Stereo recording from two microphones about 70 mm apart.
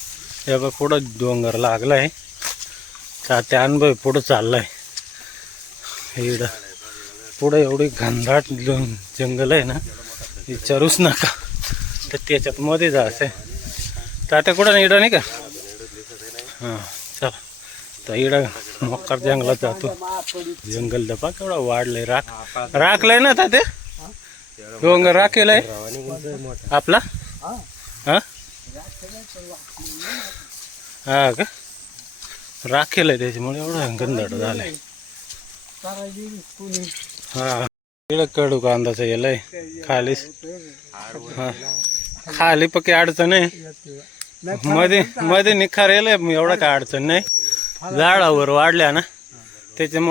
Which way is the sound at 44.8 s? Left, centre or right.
Centre.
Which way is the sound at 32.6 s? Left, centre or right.
Centre.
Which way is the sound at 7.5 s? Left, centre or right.
Right.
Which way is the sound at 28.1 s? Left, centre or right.
Right.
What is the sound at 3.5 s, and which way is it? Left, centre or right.
Speech, right.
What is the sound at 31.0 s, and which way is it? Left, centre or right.
Speech, centre.